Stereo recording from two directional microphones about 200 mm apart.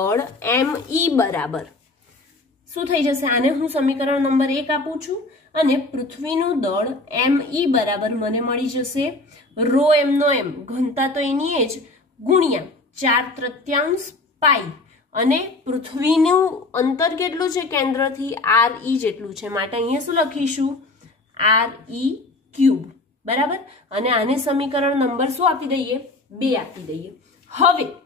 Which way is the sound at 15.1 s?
35° right (ahead or behind).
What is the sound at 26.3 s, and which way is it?
A woman's voice, 10° right (ahead or behind).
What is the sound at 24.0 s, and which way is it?
A woman's voice, 30° right (ahead or behind).